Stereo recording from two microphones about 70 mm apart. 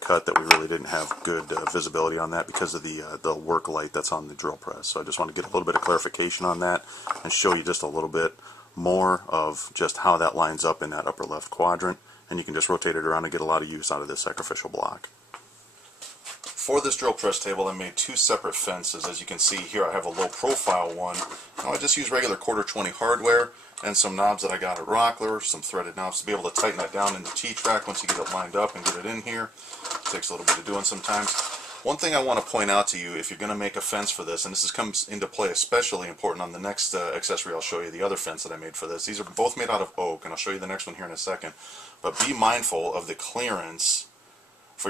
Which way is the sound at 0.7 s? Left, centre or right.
Left.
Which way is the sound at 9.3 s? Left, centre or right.
Left.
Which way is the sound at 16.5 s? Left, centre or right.
Centre.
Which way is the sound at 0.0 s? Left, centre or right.
Left.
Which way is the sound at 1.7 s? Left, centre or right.
Left.